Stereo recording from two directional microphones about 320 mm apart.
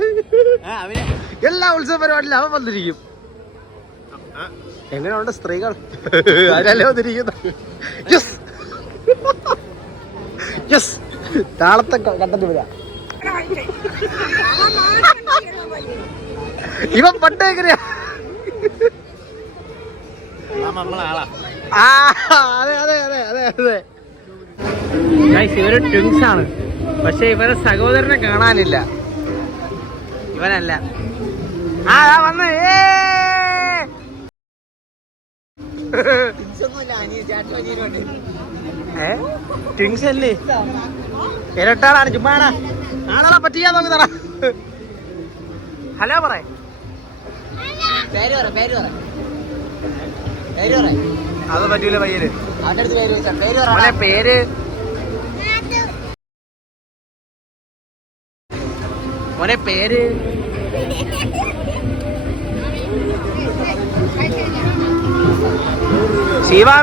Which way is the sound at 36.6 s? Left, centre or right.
Centre.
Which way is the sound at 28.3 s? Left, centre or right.
Centre.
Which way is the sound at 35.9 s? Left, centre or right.
Centre.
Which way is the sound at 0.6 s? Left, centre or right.
Centre.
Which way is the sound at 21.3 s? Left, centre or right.
Left.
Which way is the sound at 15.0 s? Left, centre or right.
Centre.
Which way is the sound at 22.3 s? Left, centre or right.
Centre.